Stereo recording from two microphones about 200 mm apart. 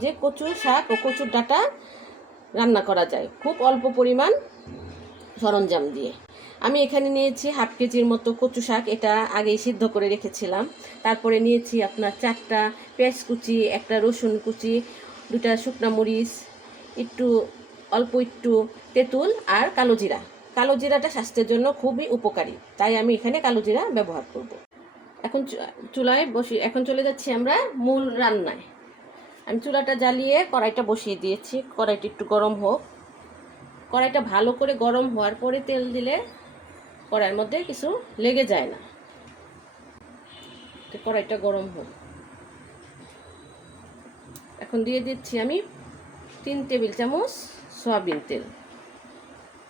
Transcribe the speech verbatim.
যে কচু শাক ও কচুর ডাঁটা রান্না করা যায় খুব অল্প পরিমাণ সরঞ্জাম দিয়ে। আমি এখানে নিয়েছি হাফ কেজির মতো কচু শাক, এটা আগেই সিদ্ধ করে রেখেছিলাম। তারপরে নিয়েছি আপনার চারটা পেঁয়াজ কুচি, একটা রসুন কুচি, দুটা শুকনো মরিচ, একটু অল্প একটু তেঁতুল আর কালো জিরা। কালো জিরাটা স্বাস্থ্যের জন্য খুবই উপকারী, তাই আমি এখানে কালো জিরা ব্যবহার করব। এখন চুলায় বসি এখন চলে যাচ্ছি আমরা মূল রান্নায়। আমি চুলাটা জ্বালিয়ে কড়াইটা বসিয়ে দিয়েছি। কড়াইটা একটু গরম হোক। কড়াইটা ভালো করে গরম হওয়ার পরে তেল দিলে কড়াইয়ের মধ্যে কিছু লেগে যায় না। কড়াইটা গরম হোক। এখন দিয়ে দিচ্ছি আমি তিন টেবিল চামচ সয়াবিন তেল।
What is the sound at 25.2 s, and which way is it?
A woman's voice, 25° left (ahead or behind).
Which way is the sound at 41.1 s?
30° left (ahead or behind).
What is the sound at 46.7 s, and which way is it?
A woman's voice, 15° left (ahead or behind).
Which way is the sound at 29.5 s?
25° left (ahead or behind).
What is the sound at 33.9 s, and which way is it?
Speech, 25° left (ahead or behind).